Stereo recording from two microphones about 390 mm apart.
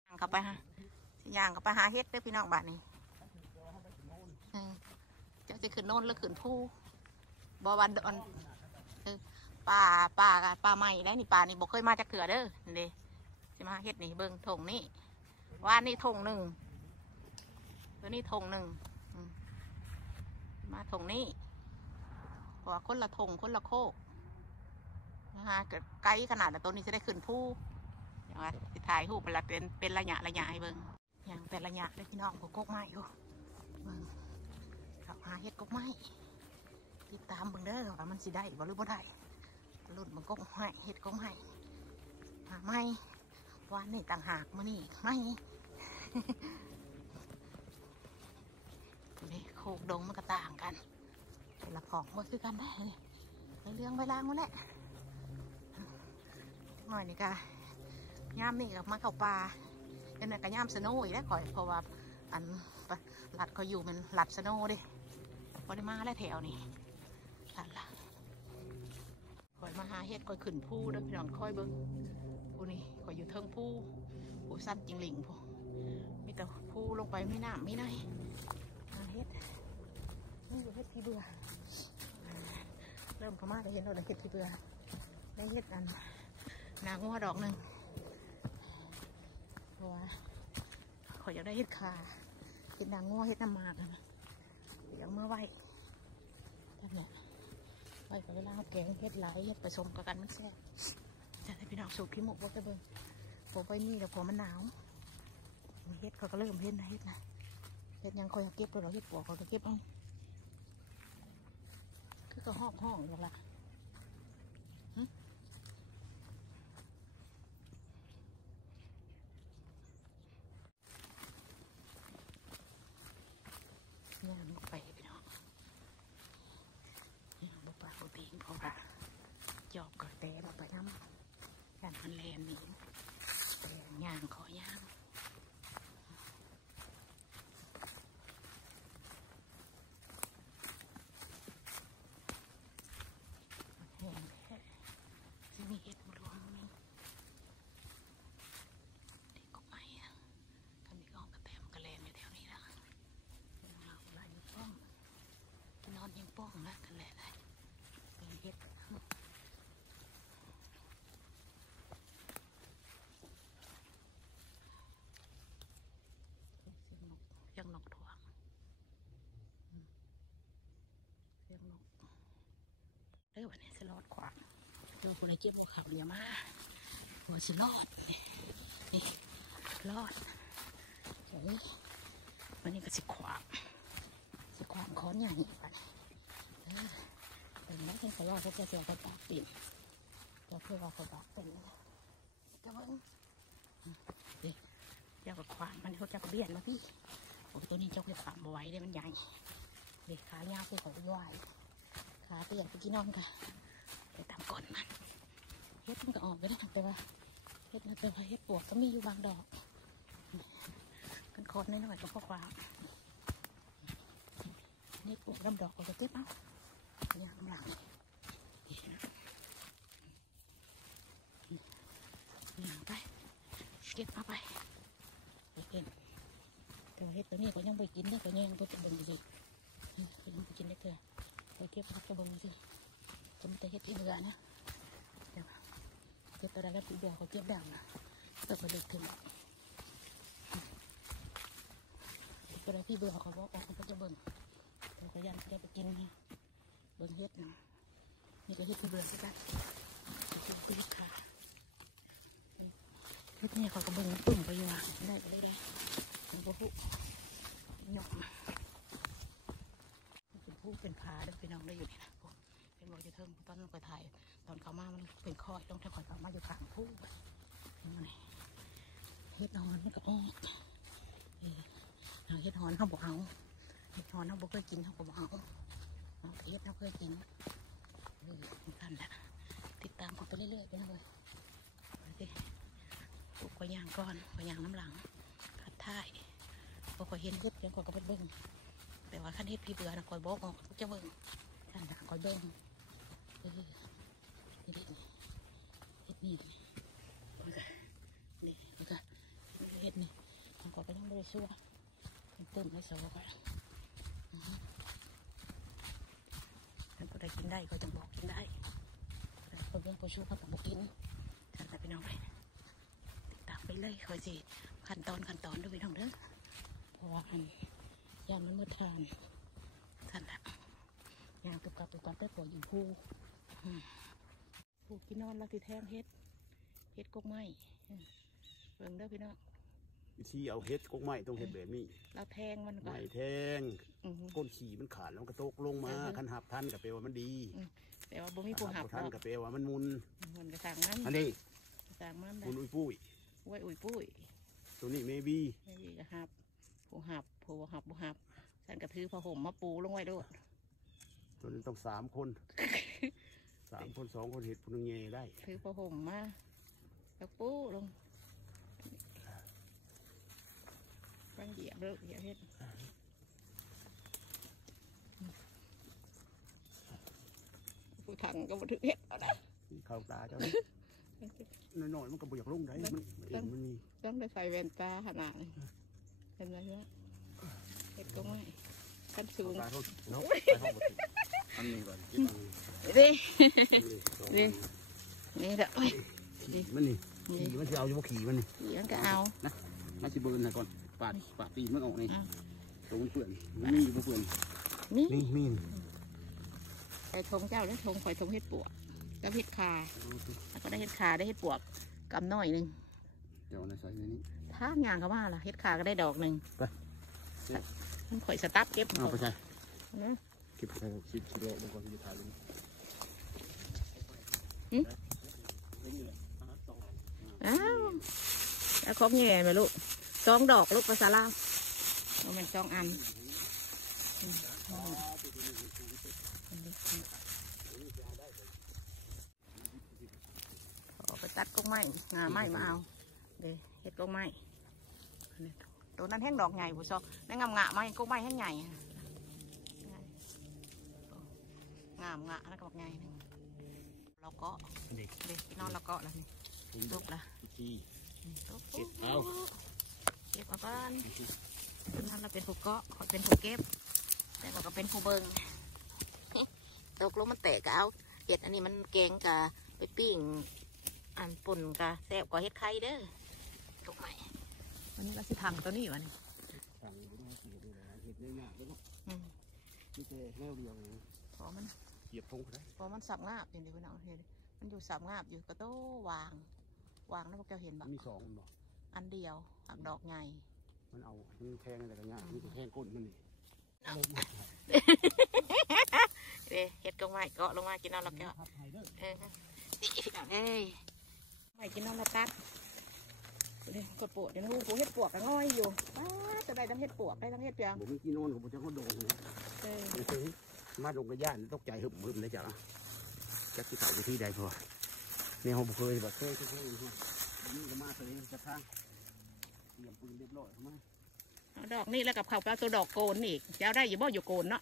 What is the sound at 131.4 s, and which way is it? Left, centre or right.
Walk, centre.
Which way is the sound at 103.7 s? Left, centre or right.
Centre.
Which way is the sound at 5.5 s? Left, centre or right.
Centre.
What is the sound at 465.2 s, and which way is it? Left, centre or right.
A woman's voice, centre.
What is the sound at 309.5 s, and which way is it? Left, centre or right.
Speech, centre.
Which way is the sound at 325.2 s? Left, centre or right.
Centre.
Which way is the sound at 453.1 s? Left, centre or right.
Centre.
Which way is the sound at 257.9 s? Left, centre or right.
Centre.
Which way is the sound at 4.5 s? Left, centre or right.
Centre.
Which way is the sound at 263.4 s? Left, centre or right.
Centre.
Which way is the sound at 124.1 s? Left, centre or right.
Centre.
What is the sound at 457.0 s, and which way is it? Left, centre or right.
Speech, centre.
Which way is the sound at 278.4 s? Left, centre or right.
Centre.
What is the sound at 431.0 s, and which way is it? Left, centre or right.
Speech, centre.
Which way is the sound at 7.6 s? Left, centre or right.
Centre.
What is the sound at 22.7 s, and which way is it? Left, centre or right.
Speech, centre.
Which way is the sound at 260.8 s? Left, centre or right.
Centre.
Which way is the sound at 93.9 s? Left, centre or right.
Centre.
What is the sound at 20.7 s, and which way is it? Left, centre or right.
Speech, centre.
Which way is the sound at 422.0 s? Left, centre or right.
Centre.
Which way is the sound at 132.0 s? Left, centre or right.
Centre.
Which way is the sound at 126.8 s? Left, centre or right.
Centre.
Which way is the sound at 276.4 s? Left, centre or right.
Centre.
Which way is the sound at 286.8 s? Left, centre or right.
Centre.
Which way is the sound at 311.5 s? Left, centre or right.
Centre.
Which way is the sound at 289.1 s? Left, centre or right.
Centre.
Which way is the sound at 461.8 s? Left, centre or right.
Centre.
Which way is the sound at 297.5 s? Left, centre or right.
Centre.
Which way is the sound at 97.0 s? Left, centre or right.
Centre.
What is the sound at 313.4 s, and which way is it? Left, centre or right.
Speech, centre.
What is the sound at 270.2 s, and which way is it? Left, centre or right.
Dog, centre.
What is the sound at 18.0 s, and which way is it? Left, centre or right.
Speech, centre.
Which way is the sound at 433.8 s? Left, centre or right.
Centre.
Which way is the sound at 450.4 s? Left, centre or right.
Centre.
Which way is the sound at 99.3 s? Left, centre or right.
Centre.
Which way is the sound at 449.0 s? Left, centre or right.
Centre.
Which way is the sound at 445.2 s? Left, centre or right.
Centre.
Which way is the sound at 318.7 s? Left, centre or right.
Centre.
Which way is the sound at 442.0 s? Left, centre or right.
Centre.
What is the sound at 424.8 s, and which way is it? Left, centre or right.
Speech, centre.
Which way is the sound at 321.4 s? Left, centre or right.
Centre.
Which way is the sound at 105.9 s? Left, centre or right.
Centre.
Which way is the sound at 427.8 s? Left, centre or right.
Centre.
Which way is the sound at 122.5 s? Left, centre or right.
Centre.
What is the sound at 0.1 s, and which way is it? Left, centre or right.
Speech, centre.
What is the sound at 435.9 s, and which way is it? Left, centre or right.
Speech, centre.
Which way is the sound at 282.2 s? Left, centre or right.
Centre.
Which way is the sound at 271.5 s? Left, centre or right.
Centre.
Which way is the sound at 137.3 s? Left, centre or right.
Centre.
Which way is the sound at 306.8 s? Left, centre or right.
Centre.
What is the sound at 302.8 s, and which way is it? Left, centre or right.
Speech, centre.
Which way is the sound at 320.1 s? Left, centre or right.
Centre.